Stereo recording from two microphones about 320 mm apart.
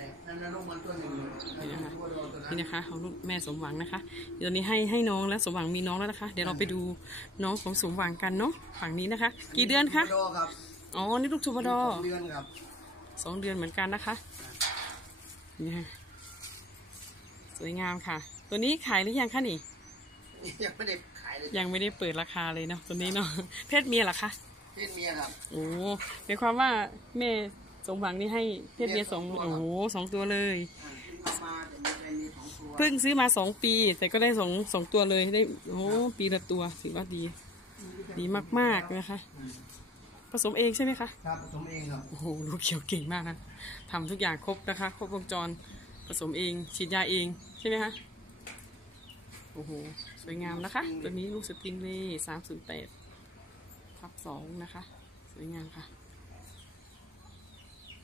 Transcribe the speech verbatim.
นี่นะคะนี่นะคะของแม่สมหวังนะคะตอนนี้ให้ให้น้องแล้วสมหวังมีน้องแล้วนะคะเดี๋ยวเราไปดูน้องของสมหวังกันเนาะฝั่งนี้นะคะกี่เดือนคะอ๋อนี่ลูกทูบาดอสองเดือนครับสองเดือนเหมือนกันนะคะนี่ค่ะสวยงามค่ะตัวนี้ขายหรือยังคะนี่ยังไม่ได้ขายเลยยังไม่ได้เปิดราคาเลยเนาะตัวนี้เนาะเพศเมียเหรอคะเพศเมียครับโอ้หมายความว่าแม่สมหวังนี่ให้เพศเมียสองโอ้โหสองตัวเลยเพิ่งซื้อมาสองปีแต่ก็ได้สองสองตัวเลยได้โอ้ปีละตัวถือว่าดีดีมากๆนะคะผสมเองใช่ไหมคะครับผสมเองครับโอ้โหลูกเขียวเก่งมากนะทำทุกอย่างครบนะคะครบวงจรผสมเองฉีดยาเองใช่ไหมคะโอ้โหสวยงามนะคะตัวนี้ลูกสปริงเล่สามศูนย์แปดทับสองนะคะสวยงามค่ะ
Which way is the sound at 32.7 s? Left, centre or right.
Centre.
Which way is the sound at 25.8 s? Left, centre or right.
Centre.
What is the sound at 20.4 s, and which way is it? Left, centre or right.
Speech, centre.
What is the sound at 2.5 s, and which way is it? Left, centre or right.
A man's voice, centre.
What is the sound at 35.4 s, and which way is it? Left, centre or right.
Speech, left.